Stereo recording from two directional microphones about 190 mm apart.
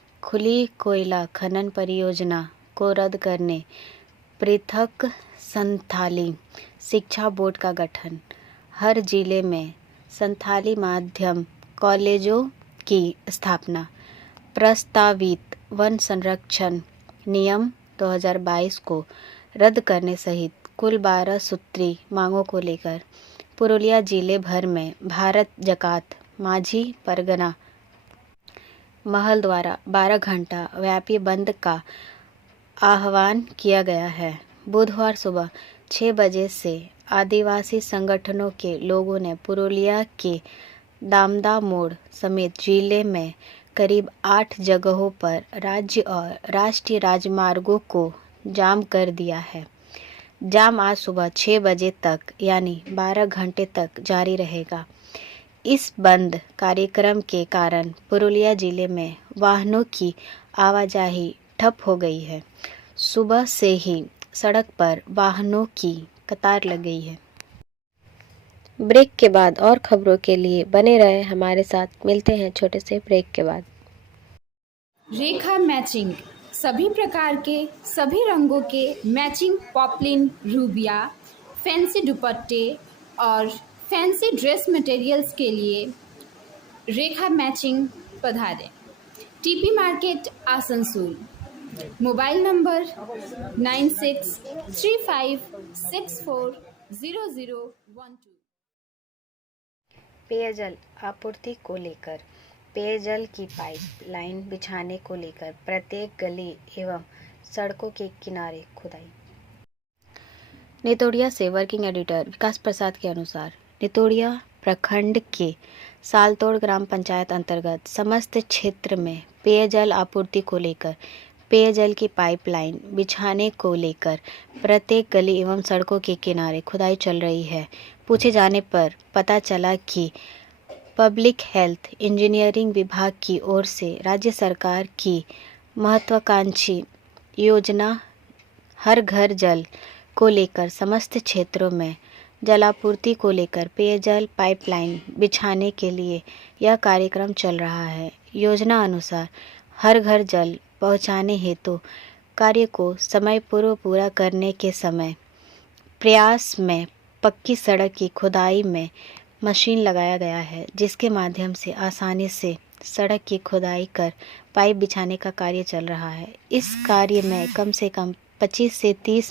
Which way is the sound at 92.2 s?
50° right (ahead or behind).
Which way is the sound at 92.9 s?
Centre (ahead or behind).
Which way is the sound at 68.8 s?
35° right (ahead or behind).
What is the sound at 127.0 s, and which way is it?
Speech, 35° right (ahead or behind).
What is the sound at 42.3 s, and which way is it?
Speech, 35° right (ahead or behind).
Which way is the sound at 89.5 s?
50° right (ahead or behind).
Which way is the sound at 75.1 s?
35° right (ahead or behind).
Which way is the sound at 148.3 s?
35° right (ahead or behind).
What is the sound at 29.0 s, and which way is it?
Speech, 30° right (ahead or behind).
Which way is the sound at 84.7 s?
50° right (ahead or behind).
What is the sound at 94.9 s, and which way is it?
A woman's voice, 55° right (ahead or behind).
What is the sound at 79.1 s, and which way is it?
A woman's voice, 55° right (ahead or behind).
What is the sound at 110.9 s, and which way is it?
Speech, 20° right (ahead or behind).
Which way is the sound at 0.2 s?
25° right (ahead or behind).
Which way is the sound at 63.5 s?
30° right (ahead or behind).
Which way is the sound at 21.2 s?
30° right (ahead or behind).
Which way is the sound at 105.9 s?
15° left (ahead or behind).